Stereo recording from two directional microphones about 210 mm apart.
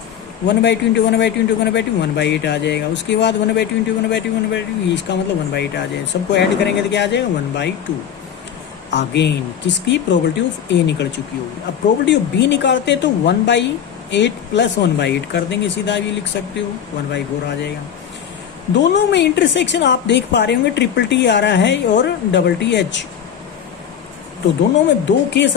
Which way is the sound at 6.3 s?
55° left (ahead or behind).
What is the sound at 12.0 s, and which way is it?
A man's voice, 55° left (ahead or behind).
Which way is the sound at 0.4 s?
55° left (ahead or behind).